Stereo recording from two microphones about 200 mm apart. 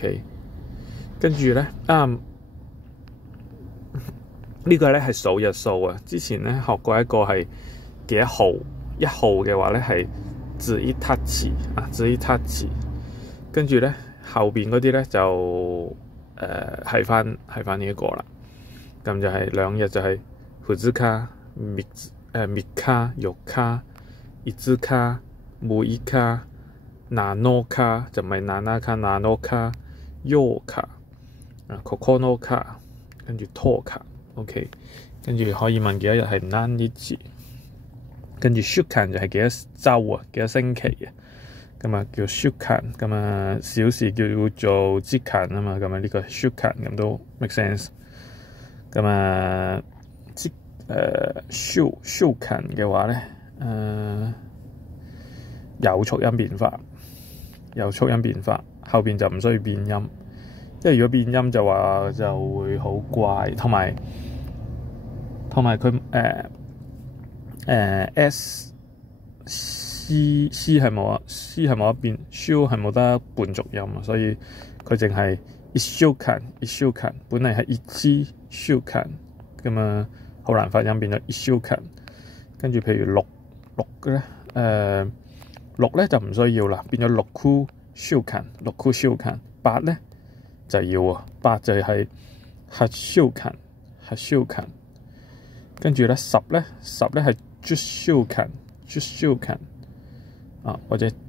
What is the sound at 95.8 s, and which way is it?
Speech, 20° left (ahead or behind).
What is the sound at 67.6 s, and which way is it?
Speech, 15° left (ahead or behind).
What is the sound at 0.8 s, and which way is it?
Speech, 20° left (ahead or behind).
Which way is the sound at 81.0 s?
15° left (ahead or behind).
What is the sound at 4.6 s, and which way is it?
Speech, 20° left (ahead or behind).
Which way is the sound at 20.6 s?
20° left (ahead or behind).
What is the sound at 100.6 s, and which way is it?
Speech, 25° left (ahead or behind).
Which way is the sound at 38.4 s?
15° left (ahead or behind).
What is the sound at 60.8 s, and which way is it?
Speech, 15° left (ahead or behind).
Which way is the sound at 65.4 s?
15° left (ahead or behind).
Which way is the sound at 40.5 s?
15° left (ahead or behind).